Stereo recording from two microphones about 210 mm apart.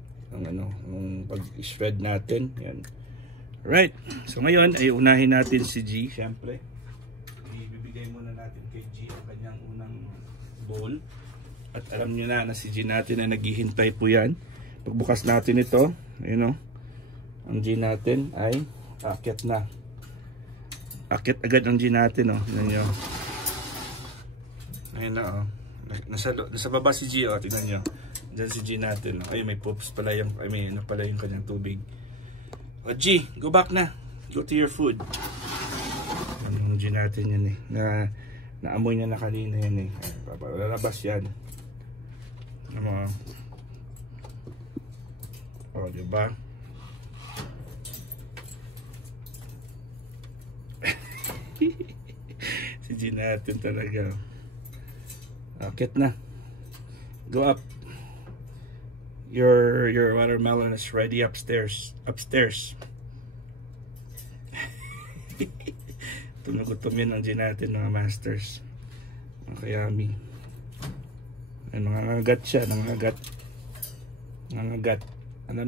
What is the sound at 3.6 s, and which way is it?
Speech, 45° right (ahead or behind).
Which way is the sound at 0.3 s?
25° right (ahead or behind).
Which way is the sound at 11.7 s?
45° right (ahead or behind).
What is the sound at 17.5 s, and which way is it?
Speech, 35° right (ahead or behind).